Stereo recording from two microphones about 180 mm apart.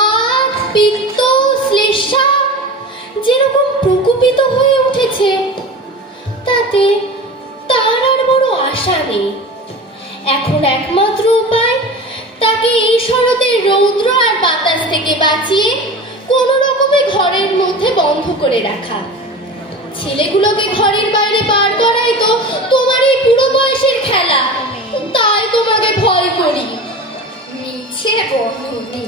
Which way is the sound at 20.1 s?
30° left (ahead or behind).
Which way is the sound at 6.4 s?
30° left (ahead or behind).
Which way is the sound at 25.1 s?
30° left (ahead or behind).